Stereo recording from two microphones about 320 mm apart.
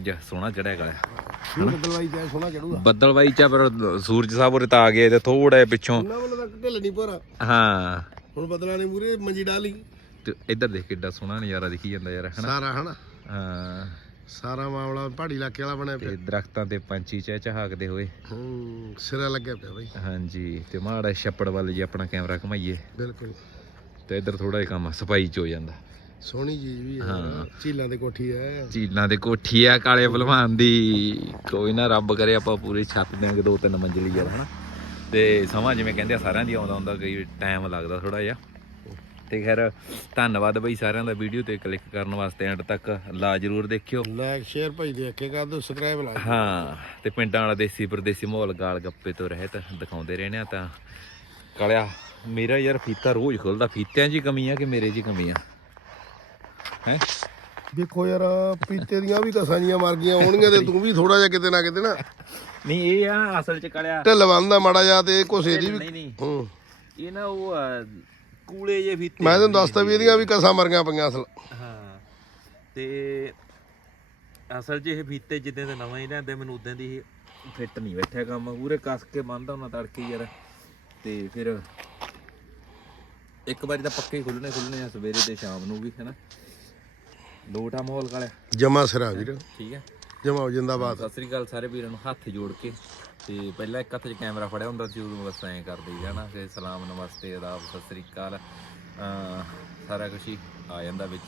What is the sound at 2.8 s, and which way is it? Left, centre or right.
Speech, centre.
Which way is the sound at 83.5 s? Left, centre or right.
Centre.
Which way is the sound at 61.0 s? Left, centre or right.
Centre.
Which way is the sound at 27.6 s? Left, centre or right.
Left.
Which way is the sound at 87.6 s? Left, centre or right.
Centre.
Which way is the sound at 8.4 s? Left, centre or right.
Centre.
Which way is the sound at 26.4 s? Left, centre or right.
Centre.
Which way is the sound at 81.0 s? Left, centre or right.
Centre.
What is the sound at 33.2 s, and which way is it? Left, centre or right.
Speech, left.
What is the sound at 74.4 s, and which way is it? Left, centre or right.
Speech, centre.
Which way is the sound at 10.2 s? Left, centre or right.
Centre.